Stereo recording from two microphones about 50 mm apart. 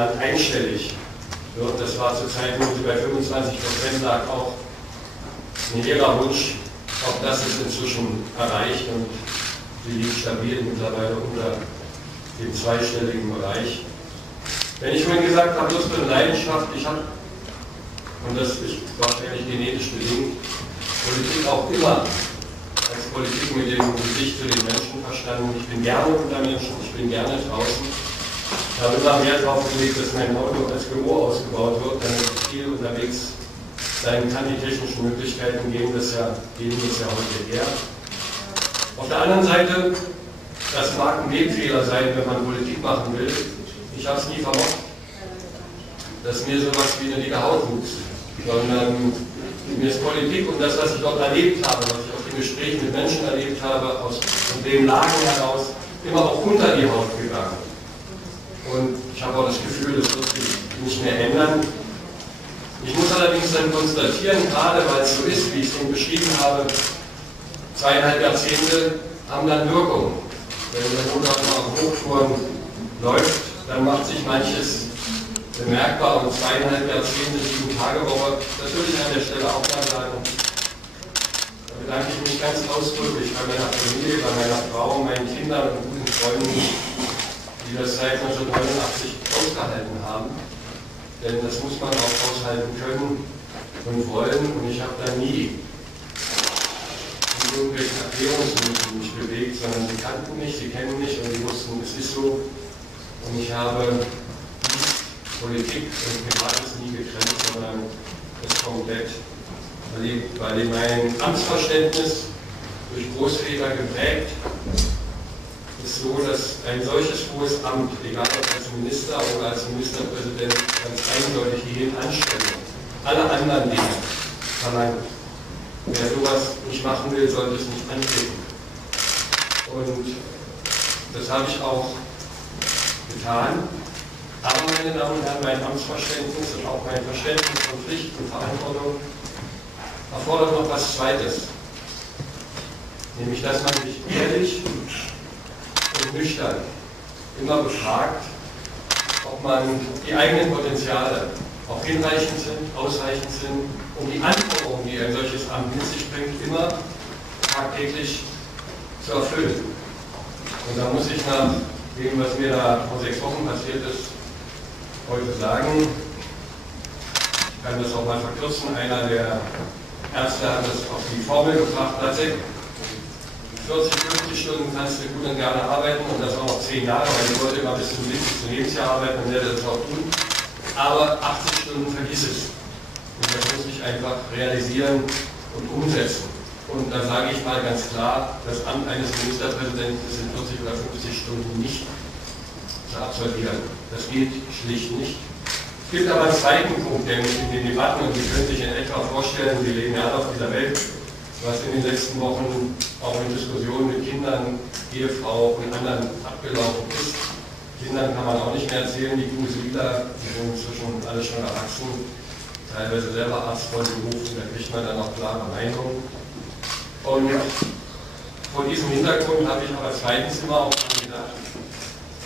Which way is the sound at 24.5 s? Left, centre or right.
Left.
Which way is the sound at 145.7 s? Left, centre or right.
Centre.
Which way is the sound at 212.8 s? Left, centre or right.
Centre.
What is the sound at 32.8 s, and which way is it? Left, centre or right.
A man's voice, centre.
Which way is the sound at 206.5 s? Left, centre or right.
Centre.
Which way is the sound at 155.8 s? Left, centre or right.
Centre.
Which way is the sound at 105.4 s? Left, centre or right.
Centre.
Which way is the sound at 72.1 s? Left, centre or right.
Centre.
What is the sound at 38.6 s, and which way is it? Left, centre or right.
Camera, centre.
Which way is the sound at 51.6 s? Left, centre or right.
Centre.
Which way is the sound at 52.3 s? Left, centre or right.
Centre.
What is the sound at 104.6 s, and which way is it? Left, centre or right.
Single-lens reflex camera, centre.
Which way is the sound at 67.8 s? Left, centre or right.
Centre.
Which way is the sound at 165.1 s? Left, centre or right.
Centre.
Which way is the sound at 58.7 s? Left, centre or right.
Centre.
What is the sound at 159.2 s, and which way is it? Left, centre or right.
A man's voice, centre.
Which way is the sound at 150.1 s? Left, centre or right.
Centre.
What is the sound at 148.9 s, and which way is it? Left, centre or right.
Single-lens reflex camera, centre.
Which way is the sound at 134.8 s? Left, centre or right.
Centre.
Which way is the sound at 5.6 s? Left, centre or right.
Centre.